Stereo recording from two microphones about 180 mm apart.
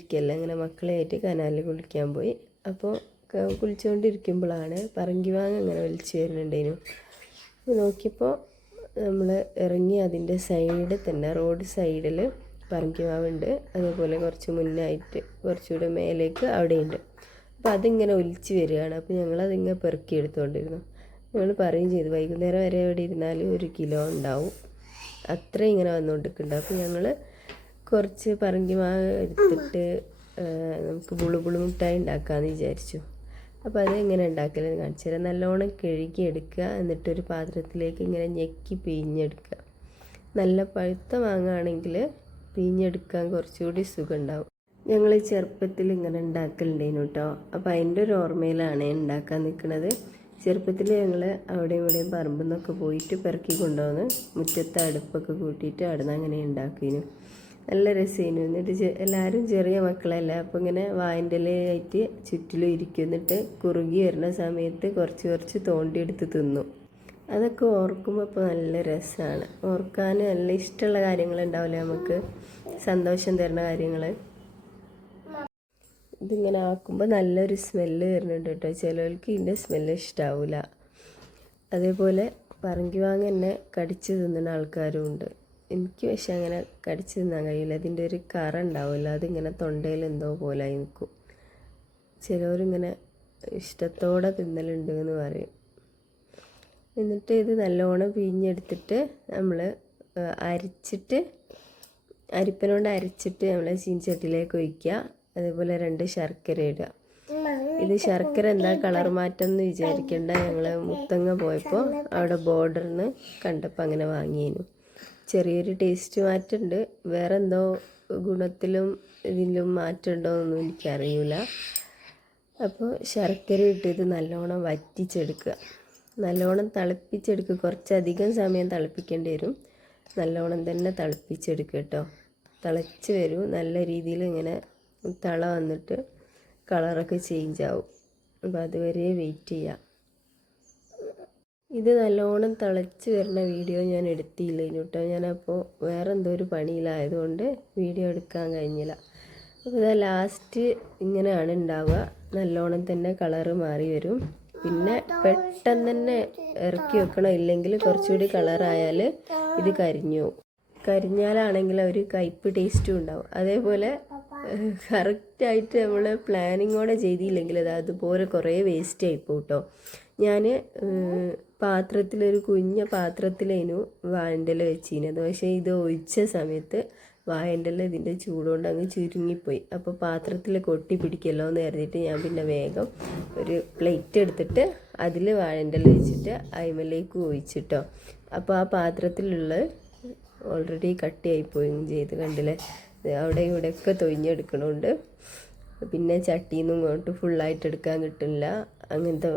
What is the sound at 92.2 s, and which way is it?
Speech, centre (ahead or behind).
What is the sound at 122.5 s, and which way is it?
Speech, centre (ahead or behind).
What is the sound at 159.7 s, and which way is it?
A woman's voice, centre (ahead or behind).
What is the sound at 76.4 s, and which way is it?
Speech, 20° left (ahead or behind).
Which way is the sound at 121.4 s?
45° left (ahead or behind).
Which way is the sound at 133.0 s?
Centre (ahead or behind).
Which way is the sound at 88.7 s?
5° left (ahead or behind).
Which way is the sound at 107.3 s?
45° left (ahead or behind).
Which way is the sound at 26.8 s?
5° right (ahead or behind).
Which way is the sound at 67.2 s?
10° left (ahead or behind).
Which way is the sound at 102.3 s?
5° left (ahead or behind).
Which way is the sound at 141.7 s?
5° left (ahead or behind).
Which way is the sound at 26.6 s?
10° left (ahead or behind).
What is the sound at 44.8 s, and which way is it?
A woman's voice, 15° left (ahead or behind).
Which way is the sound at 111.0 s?
Centre (ahead or behind).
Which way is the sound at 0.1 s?
Centre (ahead or behind).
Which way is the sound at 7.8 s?
5° right (ahead or behind).